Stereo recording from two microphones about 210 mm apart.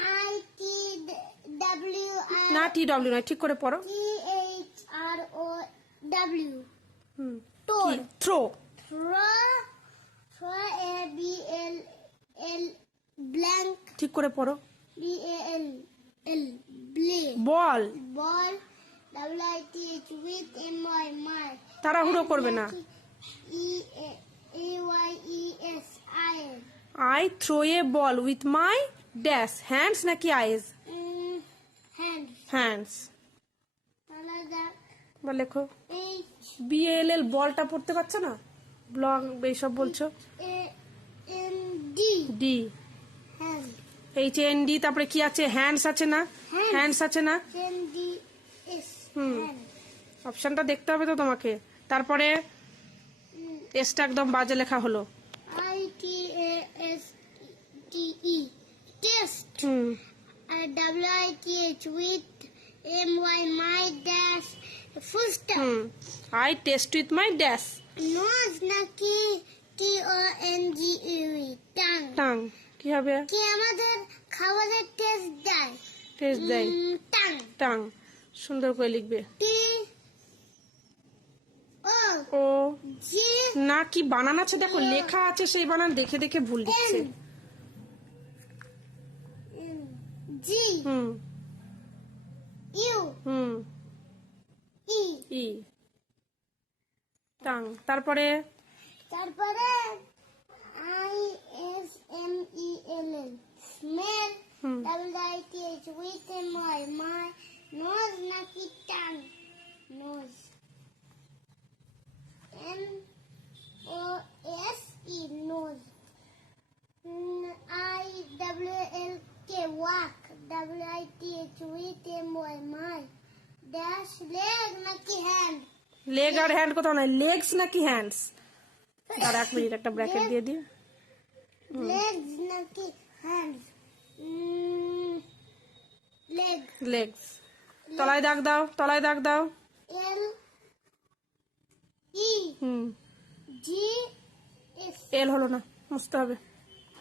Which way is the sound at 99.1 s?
25° left (ahead or behind).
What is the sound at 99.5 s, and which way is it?
A child's voice, 15° left (ahead or behind).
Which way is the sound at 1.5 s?
30° left (ahead or behind).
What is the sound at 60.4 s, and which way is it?
Child singing, 60° left (ahead or behind).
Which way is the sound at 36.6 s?
10° right (ahead or behind).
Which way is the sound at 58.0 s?
60° left (ahead or behind).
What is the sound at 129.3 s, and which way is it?
Speech, 5° right (ahead or behind).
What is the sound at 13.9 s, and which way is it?
A woman's voice, centre (ahead or behind).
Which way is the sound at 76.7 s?
55° left (ahead or behind).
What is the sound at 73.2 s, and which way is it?
Child singing, 55° left (ahead or behind).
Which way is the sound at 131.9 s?
40° left (ahead or behind).